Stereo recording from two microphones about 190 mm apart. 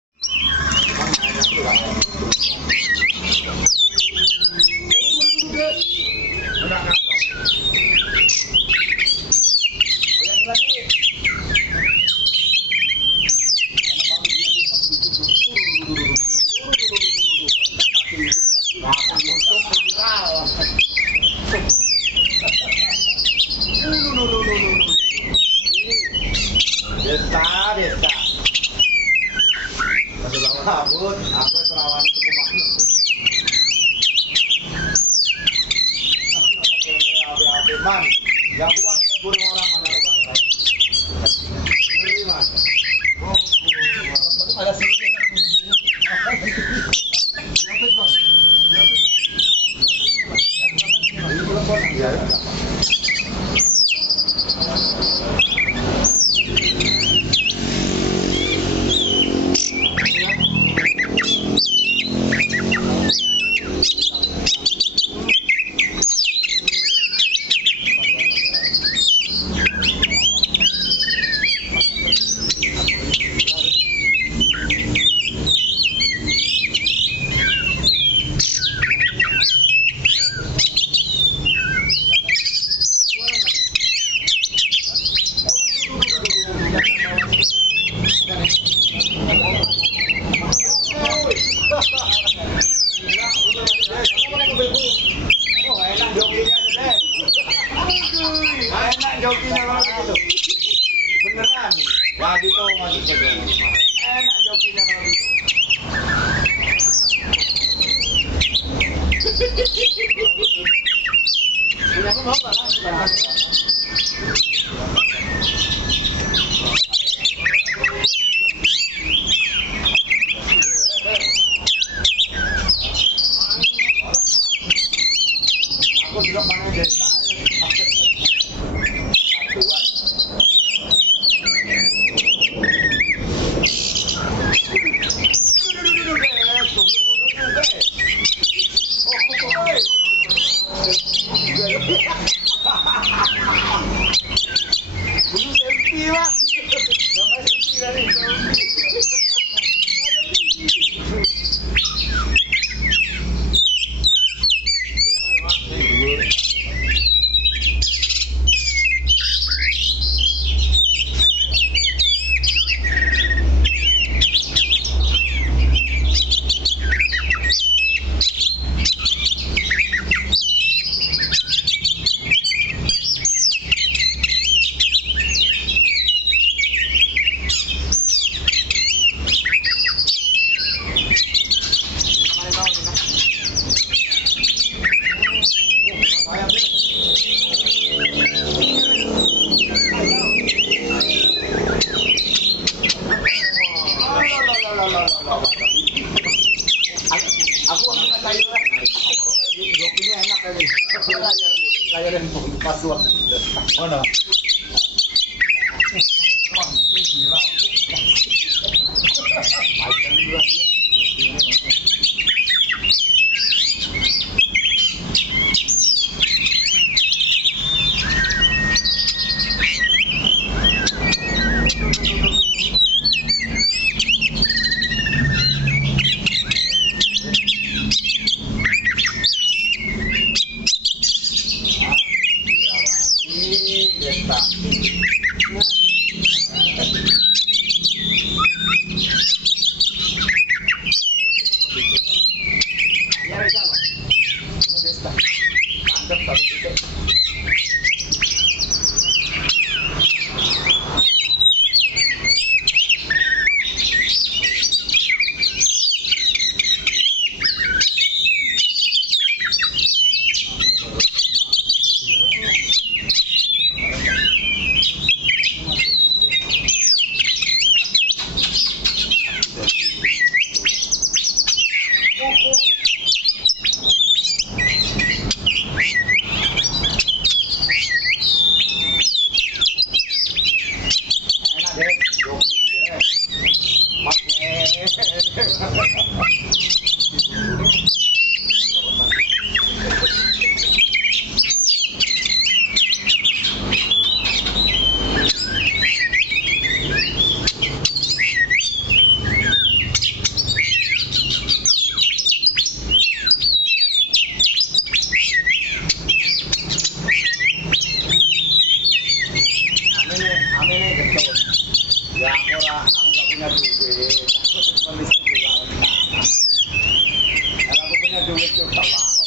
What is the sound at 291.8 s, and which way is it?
Chirp, 10° left (ahead or behind).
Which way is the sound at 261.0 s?
5° left (ahead or behind).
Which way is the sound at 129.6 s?
50° right (ahead or behind).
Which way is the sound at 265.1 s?
5° left (ahead or behind).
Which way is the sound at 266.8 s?
5° left (ahead or behind).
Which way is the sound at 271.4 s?
10° left (ahead or behind).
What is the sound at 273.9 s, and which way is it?
Chirp, centre (ahead or behind).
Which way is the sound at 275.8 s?
5° left (ahead or behind).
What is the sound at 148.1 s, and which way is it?
Rodents, 20° left (ahead or behind).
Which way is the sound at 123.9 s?
5° left (ahead or behind).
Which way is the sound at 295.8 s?
5° left (ahead or behind).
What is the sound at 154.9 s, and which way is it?
Whistle, 5° left (ahead or behind).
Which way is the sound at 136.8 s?
5° left (ahead or behind).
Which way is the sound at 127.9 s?
5° left (ahead or behind).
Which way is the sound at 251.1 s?
5° left (ahead or behind).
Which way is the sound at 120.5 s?
20° left (ahead or behind).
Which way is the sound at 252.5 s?
5° left (ahead or behind).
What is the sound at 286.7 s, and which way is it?
Chirp, 5° left (ahead or behind).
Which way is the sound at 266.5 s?
25° left (ahead or behind).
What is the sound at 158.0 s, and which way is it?
Bird, 5° left (ahead or behind).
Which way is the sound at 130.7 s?
5° left (ahead or behind).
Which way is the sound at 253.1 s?
5° left (ahead or behind).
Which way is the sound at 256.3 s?
10° left (ahead or behind).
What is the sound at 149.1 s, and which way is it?
Bird, 5° left (ahead or behind).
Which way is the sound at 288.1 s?
5° left (ahead or behind).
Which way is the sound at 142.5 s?
25° left (ahead or behind).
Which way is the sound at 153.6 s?
5° left (ahead or behind).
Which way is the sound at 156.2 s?
5° left (ahead or behind).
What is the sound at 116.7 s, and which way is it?
Bird, centre (ahead or behind).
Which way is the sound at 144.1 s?
5° left (ahead or behind).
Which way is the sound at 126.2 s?
45° right (ahead or behind).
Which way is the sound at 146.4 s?
5° left (ahead or behind).